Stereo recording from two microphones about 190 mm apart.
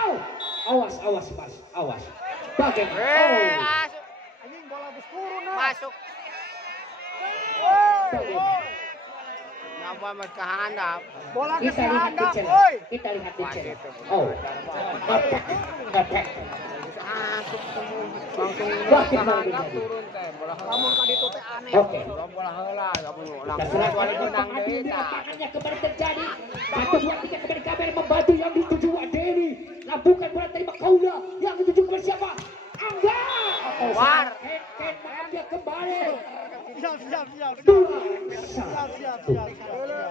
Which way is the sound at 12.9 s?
15° left (ahead or behind).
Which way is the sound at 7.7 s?
10° right (ahead or behind).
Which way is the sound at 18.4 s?
20° left (ahead or behind).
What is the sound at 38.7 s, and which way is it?
Speech, 45° left (ahead or behind).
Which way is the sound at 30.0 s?
15° left (ahead or behind).